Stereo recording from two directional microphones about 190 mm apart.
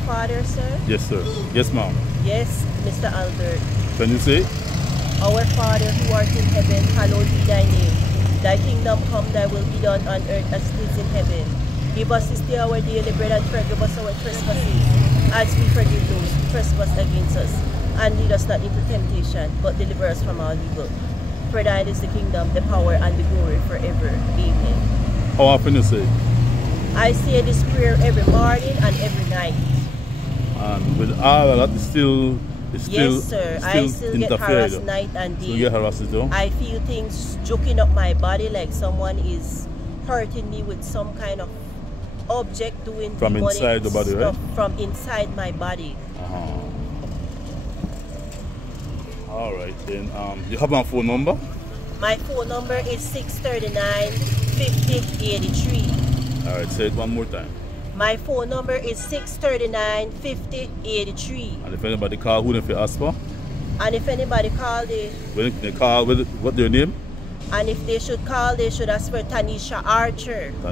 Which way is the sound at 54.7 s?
40° right (ahead or behind).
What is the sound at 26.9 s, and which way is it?
Speech, 5° left (ahead or behind).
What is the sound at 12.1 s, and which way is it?
Speech, centre (ahead or behind).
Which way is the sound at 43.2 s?
15° left (ahead or behind).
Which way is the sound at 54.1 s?
50° right (ahead or behind).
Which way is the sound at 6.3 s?
50° right (ahead or behind).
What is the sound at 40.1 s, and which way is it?
Speech, 5° left (ahead or behind).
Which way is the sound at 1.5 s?
10° left (ahead or behind).